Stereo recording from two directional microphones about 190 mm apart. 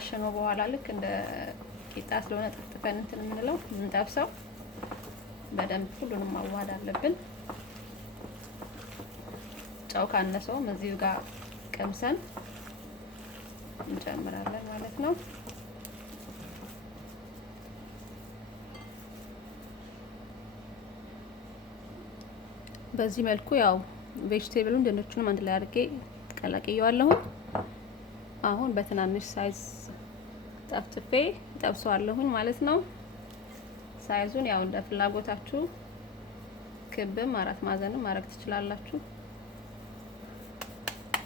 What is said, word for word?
ሸኖ በኋላ ልክ እንደ ቂጣ ስለሆነ ጥፍጥፈን እንትን እንለው እንጠብሰው። በደንብ ሁሉንም ማዋሃድ አለብን። ጨው ካነሰውም እዚሁ ጋር ቀምሰን እንጨምራለን ማለት ነው። በዚህ መልኩ ያው ቬጂቴብሉን ድንቹንም አንድ ላይ አድርጌ ቀላቅየዋለሁ። አሁን በትናንሽ ሳይዝ ጠፍጥፌ ጠብሰዋለሁኝ ማለት ነው። ሳይዙን ያው እንደ ፍላጎታችሁ ክብም አራት ማዕዘንም ማድረግ ትችላላችሁ።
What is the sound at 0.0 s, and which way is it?
A woman's voice, 50° left (ahead or behind).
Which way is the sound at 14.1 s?
55° left (ahead or behind).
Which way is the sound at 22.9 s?
45° left (ahead or behind).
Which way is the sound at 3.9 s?
55° left (ahead or behind).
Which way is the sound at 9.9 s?
55° left (ahead or behind).